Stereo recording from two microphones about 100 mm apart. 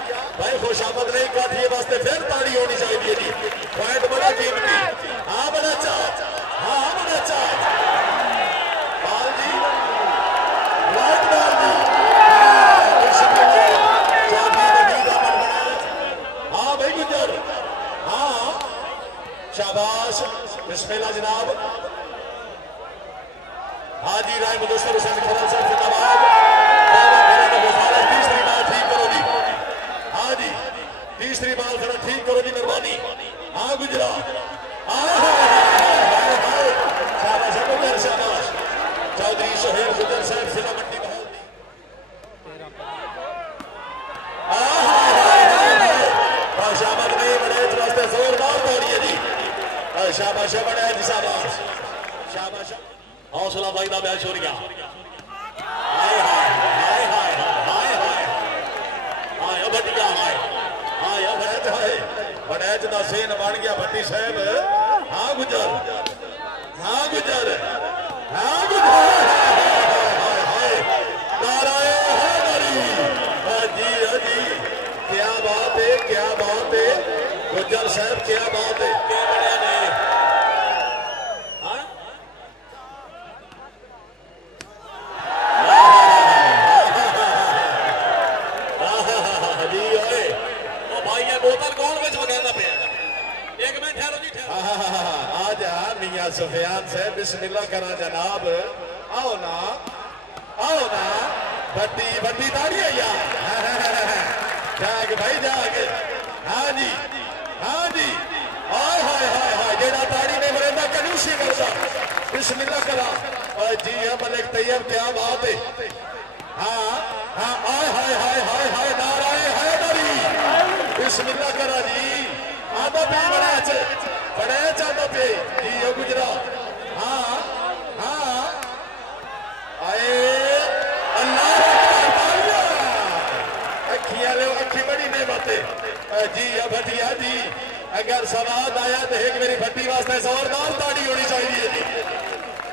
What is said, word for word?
भाई खुशामद नहीं काठी वास्ते फिर ताड़ी होनी चाहिए जी। पॉइंट बड़ा कीमती। हाँ बड़ा चाच, हाँ बड़ा चाच। बाल जी वाइट बाल जी हाँ भाई गुजर हाँ शाबाश बिस्मिल्लाह जनाब। हाजी राय मुदस्सिर हुसैन खरल साहब जिंदाबाद। तीसरी बाल ठीक करो जी। हाँ जी तीसरी बाल खड़ा ठीक करो जी मेहरबानी। हाँ गुजरा शाबाश गुजर शाबाश। चौधरी सोहेल गुजर साहब जिला मंडी बहाल। शाबाश नहीं बड़े वास्ते जोरदार दौड़िए जी। शाबाश बड़ा जी शाबाश शाबाश। हौसला भाई का ब्याह छोरिया हाय हाय हाय हाय हाय हाय हाय भटिया हाय हाय वैद हाय वैद का सेन बन गया भट्टी साहब। हाँ गुजर हाँ गुजर हाँ गुजर नाराए जी जी क्या बात है क्या बात है गुजर साहब क्या बात है। क्या बढ़िया ने बोतल कौन में वगाना पे एक मिनट ठहरो जी ठहरो। आज मियां सुफियान साहब बिस्मिल्लाह करा जनाब। आओ ना आओ ना बड्डी बड्डी ताड़ियां यार जाग भाई जाग। हाँ जी हाँ जी हाय हाय हाय हाय जेड़ा ताड़ी ने मरेंदा कनूसी करदा बिस्मिल्लाह करा जी है मलिक तैयब क्या बात है। हाँ हाँ हाय हाय हाय हाय हाय नाराए हैदरी बिस्मिल्लाह करा जी। आधा पे बड़ा च बड़ा चादा पे जी ये गुजरा। हाँ हाँ आए अल्लाह अखियां ले अखी बड़ी ने बातें जी ये भटिया जी। अगर सवाद आया तो एक मेरी भट्टी वास्ते जोरदार ताड़ी होनी चाहिए जी।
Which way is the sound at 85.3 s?
20° right (ahead or behind).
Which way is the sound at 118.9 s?
20° right (ahead or behind).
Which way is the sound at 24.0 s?
20° right (ahead or behind).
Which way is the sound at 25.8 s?
20° right (ahead or behind).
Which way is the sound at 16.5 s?
20° right (ahead or behind).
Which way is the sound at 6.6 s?
20° right (ahead or behind).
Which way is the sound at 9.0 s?
20° right (ahead or behind).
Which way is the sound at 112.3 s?
20° right (ahead or behind).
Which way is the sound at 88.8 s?
20° right (ahead or behind).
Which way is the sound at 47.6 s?
25° right (ahead or behind).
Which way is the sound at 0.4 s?
20° right (ahead or behind).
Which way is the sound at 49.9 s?
20° right (ahead or behind).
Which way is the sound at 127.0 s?
20° right (ahead or behind).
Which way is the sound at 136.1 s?
20° right (ahead or behind).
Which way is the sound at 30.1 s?
20° right (ahead or behind).